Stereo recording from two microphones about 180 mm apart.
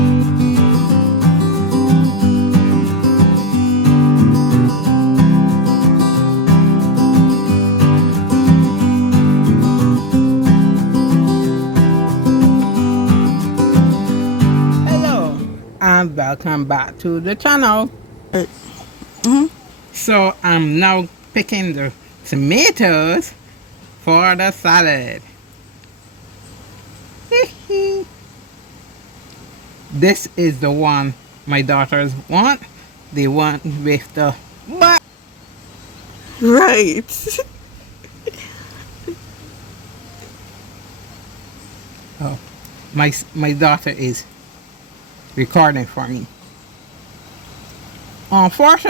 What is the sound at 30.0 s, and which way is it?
Speech, 60° right (ahead or behind).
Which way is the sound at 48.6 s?
65° right (ahead or behind).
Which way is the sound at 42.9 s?
65° right (ahead or behind).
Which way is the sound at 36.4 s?
20° left (ahead or behind).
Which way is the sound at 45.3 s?
55° right (ahead or behind).